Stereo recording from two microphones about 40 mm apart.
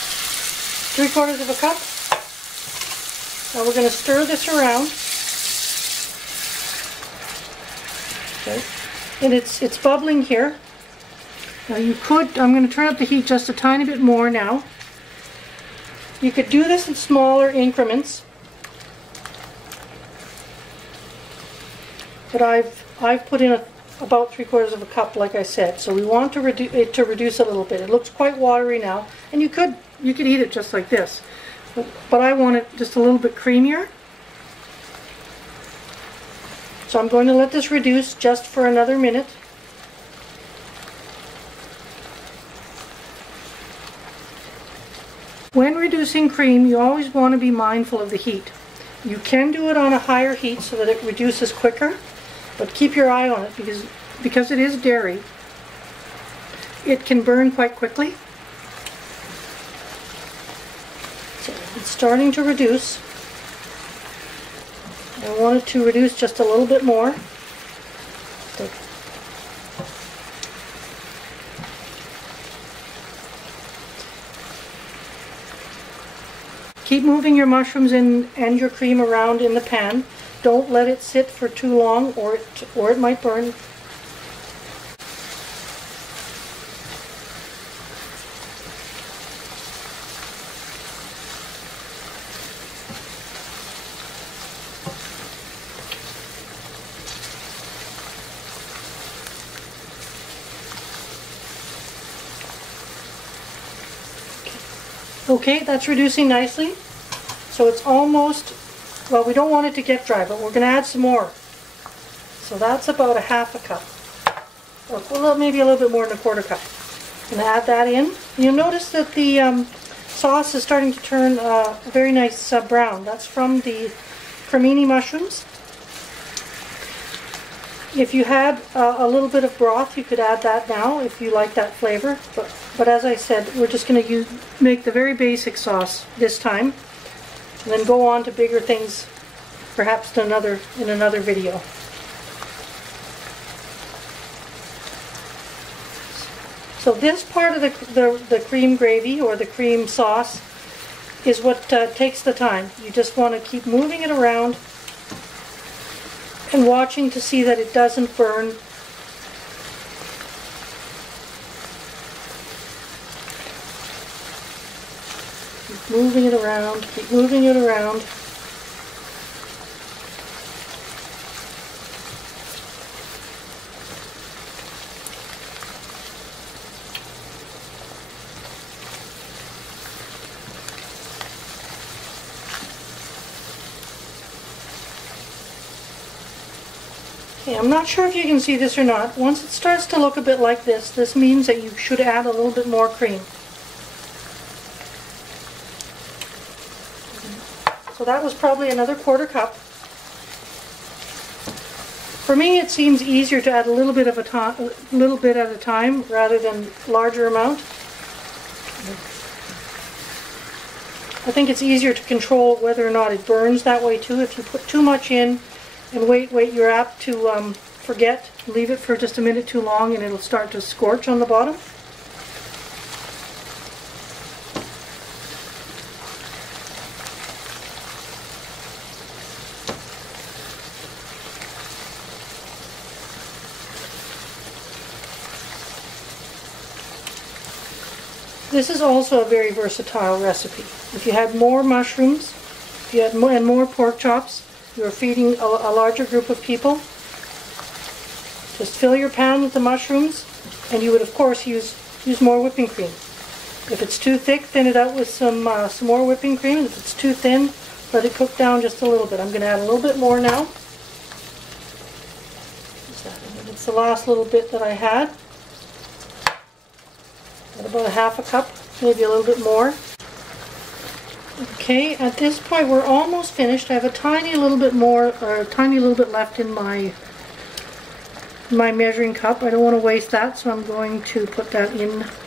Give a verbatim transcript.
Three quarters of a cup. Now we're going to stir this around. Okay. And it's it's bubbling here. Now you could, I'm going to turn up the heat just a tiny bit more now. You could do this in smaller increments. But I've I've put in a, about three quarters of a cup, like I said. So we want to redu it to reduce a little bit. It looks quite watery now, and you could you could eat it just like this. But, but I want it just a little bit creamier. So I'm going to let this reduce just for another minute. When reducing cream, you always want to be mindful of the heat. You can do it on a higher heat so that it reduces quicker, but keep your eye on it because, because it is dairy, it can burn quite quickly. So it's starting to reduce. I want it to reduce just a little bit more. So keep moving your mushrooms in and your cream around in the pan. Don't let it sit for too long or it, or it might burn. Okay, that's reducing nicely. So it's almost, well, we don't want it to get dry, but we're going to add some more. So that's about a half a cup. Or well, maybe a little bit more than a quarter cup. I'm going to add that in. You'll notice that the um, sauce is starting to turn uh, a very nice uh, brown. That's from the cremini mushrooms. If you had uh, a little bit of broth, you could add that now if you like that flavor. But, but as I said, we're just going to make the very basic sauce this time, and then go on to bigger things, perhaps in another in another video. So this part of the the, the cream gravy or the cream sauce is what uh, takes the time. You just want to keep moving it around and watching to see that it doesn't burn. Keep moving it around, keep moving it around. Okay, I'm not sure if you can see this or not. Once it starts to look a bit like this, this means that you should add a little bit more cream. So that was probably another quarter cup. For me, it seems easier to add a little bit of a time, a little bit at a time, rather than larger amount. I think it's easier to control whether or not it burns that way too. If you put too much in and wait, wait, you're apt to um, forget. Leave it for just a minute too long and it'll start to scorch on the bottom. This is also a very versatile recipe. If you had more mushrooms, if you had more and more pork chops, you are feeding a, a larger group of people, just fill your pan with the mushrooms, and you would of course use use more whipping cream. If it's too thick, thin it out with some uh, some more whipping cream. If it's too thin, let it cook down just a little bit. I'm going to add a little bit more now. It's the last little bit that I had. About a half a cup, maybe a little bit more. Okay, at this point we're almost finished. I have a tiny little bit more, or a tiny little bit left in my my measuring cup. I don't want to waste that, so I'm going to put that in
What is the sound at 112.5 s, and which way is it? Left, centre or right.
Speech, centre.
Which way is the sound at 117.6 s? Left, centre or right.
Centre.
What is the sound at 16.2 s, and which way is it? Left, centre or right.
Speech, centre.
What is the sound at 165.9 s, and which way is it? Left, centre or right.
Speech, centre.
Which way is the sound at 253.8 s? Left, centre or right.
Centre.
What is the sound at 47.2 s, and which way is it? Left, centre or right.
Speech, centre.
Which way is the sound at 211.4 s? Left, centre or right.
Centre.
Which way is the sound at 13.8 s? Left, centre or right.
Centre.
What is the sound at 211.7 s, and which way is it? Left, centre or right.
Speech, centre.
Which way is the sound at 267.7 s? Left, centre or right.
Centre.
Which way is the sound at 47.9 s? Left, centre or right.
Left.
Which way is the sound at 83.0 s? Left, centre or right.
Centre.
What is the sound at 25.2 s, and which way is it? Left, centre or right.
Speech, centre.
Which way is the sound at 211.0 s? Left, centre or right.
Centre.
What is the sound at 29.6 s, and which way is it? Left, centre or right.
Speech, left.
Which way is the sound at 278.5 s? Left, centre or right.
Left.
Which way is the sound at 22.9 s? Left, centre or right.
Left.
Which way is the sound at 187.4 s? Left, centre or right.
Centre.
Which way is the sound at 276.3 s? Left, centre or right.
Left.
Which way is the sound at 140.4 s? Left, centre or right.
Centre.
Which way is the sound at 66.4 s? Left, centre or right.
Centre.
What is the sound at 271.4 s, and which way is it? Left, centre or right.
Speech, centre.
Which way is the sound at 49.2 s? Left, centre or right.
Left.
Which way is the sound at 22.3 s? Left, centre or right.
Centre.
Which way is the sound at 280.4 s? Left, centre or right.
Left.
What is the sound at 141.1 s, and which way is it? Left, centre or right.
Speech, centre.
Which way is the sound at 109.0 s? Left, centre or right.
Centre.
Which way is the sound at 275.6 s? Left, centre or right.
Left.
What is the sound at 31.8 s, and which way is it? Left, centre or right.
Speech, centre.